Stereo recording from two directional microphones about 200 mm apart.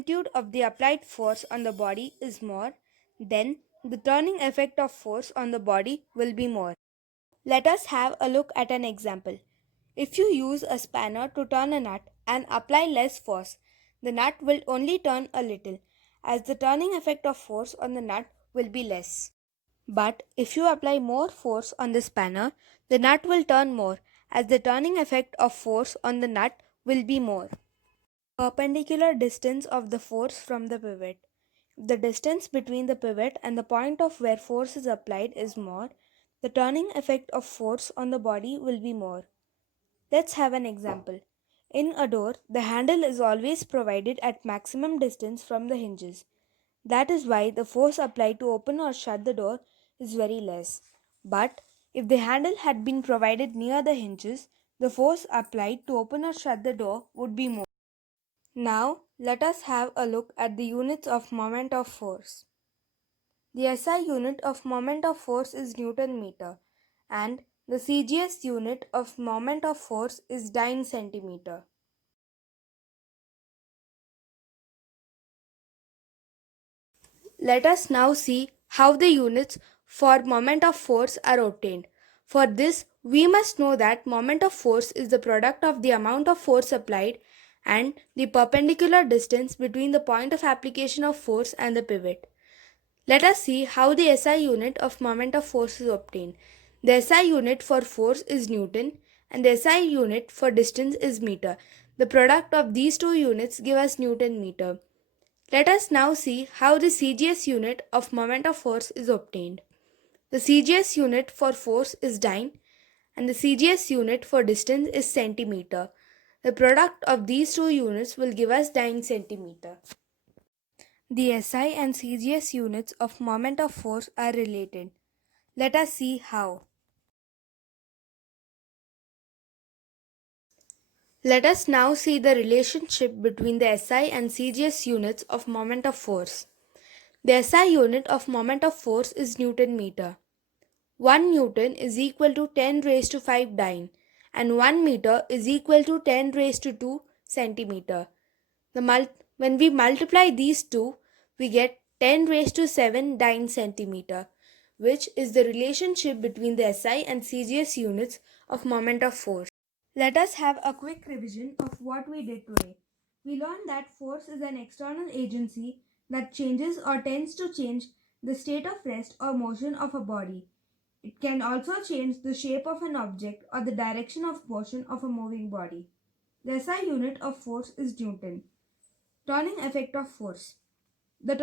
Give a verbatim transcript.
magnitude of the applied force on the body is more, then the turning effect of force on the body will be more. Let us have a look at an example. If you use a spanner to turn a nut and apply less force, the nut will only turn a little, as the turning effect of force on the nut will be less. But if you apply more force on the spanner, the nut will turn more, as the turning effect of force on the nut will be more. Perpendicular distance of the force from the pivot. If the distance between the pivot and the point of where force is applied is more, the turning effect of force on the body will be more. Let's have an example. In a door, the handle is always provided at maximum distance from the hinges. That is why the force applied to open or shut the door is very less. But if the handle had been provided near the hinges, the force applied to open or shut the door would be more. Now, let us have a look at the units of moment of force. The S I unit of moment of force is Newton meter, and the C G S unit of moment of force is dyne centimeter. Let us now see how the units for moment of force are obtained. For this, we must know that moment of force is the product of the amount of force applied and the perpendicular distance between the point of application of force and the pivot. Let us see how the S I unit of moment of force is obtained. The S I unit for force is Newton and the S I unit for distance is meter. The product of these two units give us Newton meter. Let us now see how the C G S unit of moment of force is obtained. The C G S unit for force is dyne and the C G S unit for distance is centimeter. The product of these two units will give us dyne centimeter. The S I and C G S units of moment of force are related. Let us see how. Let us now see the relationship between the S I and C G S units of moment of force. The S I unit of moment of force is Newton meter. one Newton is equal to ten raised to five dyne and one meter is equal to ten raised to two centimeter. The mul- when we multiply these two, we get ten raised to seven dyne centimeter, which is the relationship between the S I and C G S units of moment of force. Let us have a quick revision of what we did today. We learned that force is an external agency that changes or tends to change the state of rest or motion of a body. It can also change the shape of an object or the direction of motion of a moving body. The S I unit of force is Newton. Turning effect of force. The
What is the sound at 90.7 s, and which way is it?
Speech, 35° right (ahead or behind).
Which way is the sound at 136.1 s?
35° right (ahead or behind).